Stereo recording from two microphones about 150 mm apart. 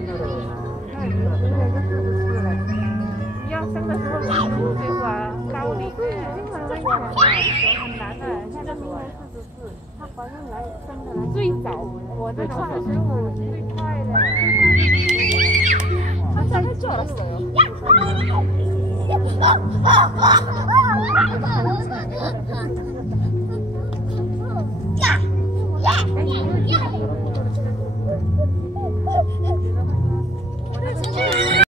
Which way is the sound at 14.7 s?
55° right (ahead or behind).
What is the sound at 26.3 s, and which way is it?
Speech, 30° right (ahead or behind).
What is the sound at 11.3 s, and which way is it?
Speech, 5° left (ahead or behind).